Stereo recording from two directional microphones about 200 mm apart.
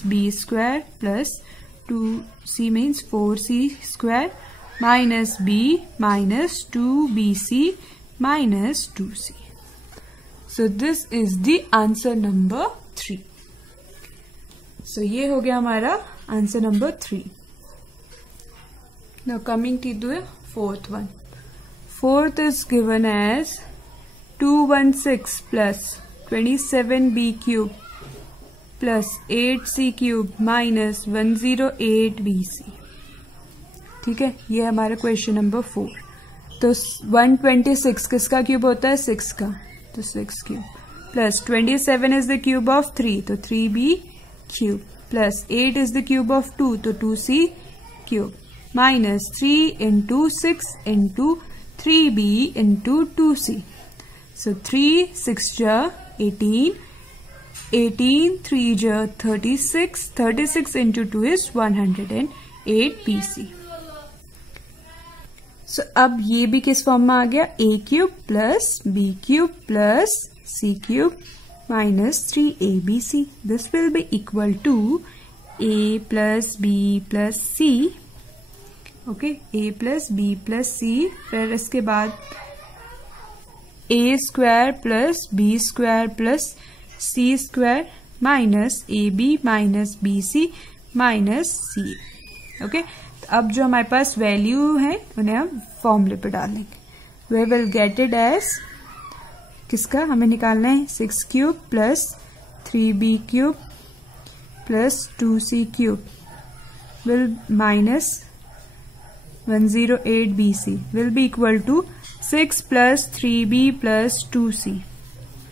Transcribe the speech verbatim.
b square plus two c means four c square minus b minus two b c minus two c. So this is the answer number three. So ये हो गया हमारा answer number three. Now coming to the fourth one. Fourth is given as two hundred sixteen plus twenty-seven b cube plus eight c cube minus one hundred eight b c. ठीक है, ये हमारा question number four. तो one twenty-six किसका cube होता है? Six का, तो six cube plus twenty-seven is the cube of three, तो three B cube plus eight is the cube of to, तो to C cube minus three into six into three B into two C. So three six जा eighteen, eighteen, three ja thirty-six, thirty-six into two is one hundred eight b c. So अब ये भी किस form में आ गया? a cube plus b cube plus c cube minus three a b c. This will be equal to a plus b plus c. Okay, a plus b plus c. फिर इसके बाद a square plus b square plus c square minus ab minus bc minus c. Okay, अब जो हमारे पास value है उन्हें हम फॉर्मूले पे डालेंगे. We will get it as किसका हमें निकालना है? Six cube plus three B cube plus two C cube will minus one zero eight B C will be equal to six plus three B plus two C.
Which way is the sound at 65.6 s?
15° left (ahead or behind).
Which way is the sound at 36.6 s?
20° left (ahead or behind).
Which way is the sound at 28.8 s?
5° left (ahead or behind).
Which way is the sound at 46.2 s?
15° left (ahead or behind).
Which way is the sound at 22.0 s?
15° left (ahead or behind).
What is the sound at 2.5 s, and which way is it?
Speech, 5° left (ahead or behind).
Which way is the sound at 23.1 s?
5° left (ahead or behind).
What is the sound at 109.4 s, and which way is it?
A woman's voice, 15° left (ahead or behind).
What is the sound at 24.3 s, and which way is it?
A woman's voice, 10° left (ahead or behind).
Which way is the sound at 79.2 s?
10° right (ahead or behind).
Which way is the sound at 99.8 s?
15° left (ahead or behind).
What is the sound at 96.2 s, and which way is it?
A woman's voice, 15° left (ahead or behind).